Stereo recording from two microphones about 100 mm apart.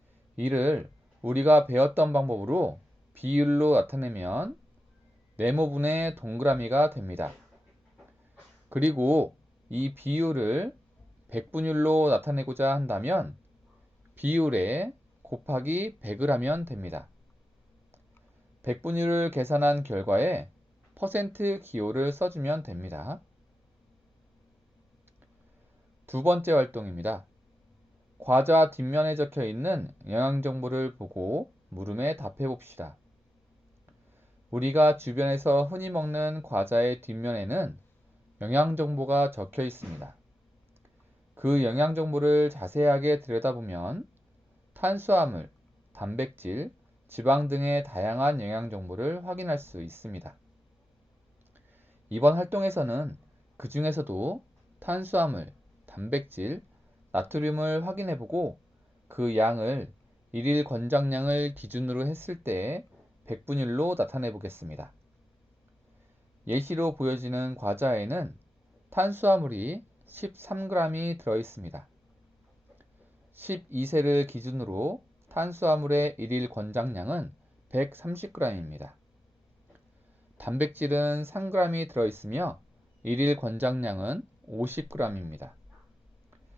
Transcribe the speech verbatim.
이를 우리가 배웠던 방법으로 비율로 나타내면 네모분의 동그라미가 됩니다. 그리고 이 비율을 백분율로 나타내고자 한다면 비율에 곱하기 백을 하면 됩니다. 백분율을 계산한 결과에 퍼센트 기호를 써주면 됩니다. 두 번째 활동입니다. 과자 뒷면에 적혀 있는 영양정보를 보고 물음에 답해 봅시다. 우리가 주변에서 흔히 먹는 과자의 뒷면에는 영양정보가 적혀 있습니다. 그 영양정보를 자세하게 들여다보면 탄수화물, 단백질, 지방 등의 다양한 영양정보를 확인할 수 있습니다. 이번 활동에서는 그 중에서도 탄수화물, 단백질, 나트륨을 확인해보고 그 양을 일일 권장량을 기준으로 했을 때 백분율로 나타내 보겠습니다. 예시로 보여지는 과자에는 탄수화물이 십삼 그램이 들어있습니다. 십이 세를 기준으로 탄수화물의 일일 권장량은 백삼십 그램입니다. 단백질은 삼 그램이 들어있으며 일일 권장량은 오십 그램입니다.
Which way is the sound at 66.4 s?
20° right (ahead or behind).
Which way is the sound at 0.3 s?
20° right (ahead or behind).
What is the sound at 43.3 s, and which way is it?
Speech, 20° right (ahead or behind).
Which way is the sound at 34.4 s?
25° right (ahead or behind).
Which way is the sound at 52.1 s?
20° right (ahead or behind).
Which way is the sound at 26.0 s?
25° right (ahead or behind).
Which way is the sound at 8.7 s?
20° right (ahead or behind).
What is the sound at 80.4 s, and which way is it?
Speech, 15° right (ahead or behind).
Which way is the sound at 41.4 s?
20° right (ahead or behind).